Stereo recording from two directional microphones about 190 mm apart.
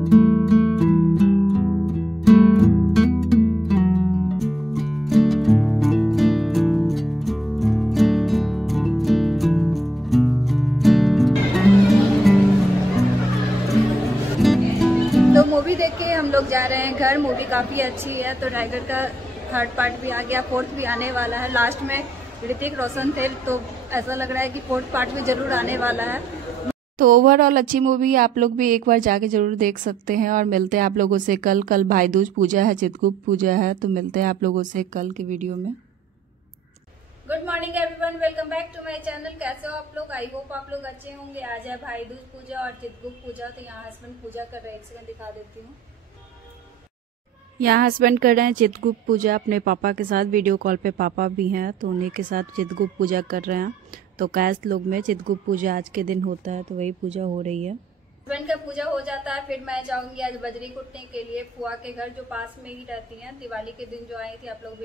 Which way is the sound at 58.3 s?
5° right (ahead or behind).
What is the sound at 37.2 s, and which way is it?
A woman's voice, 10° right (ahead or behind).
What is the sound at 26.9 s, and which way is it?
Speech, 45° right (ahead or behind).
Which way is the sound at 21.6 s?
10° right (ahead or behind).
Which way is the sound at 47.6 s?
50° right (ahead or behind).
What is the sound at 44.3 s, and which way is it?
A woman's voice, 10° right (ahead or behind).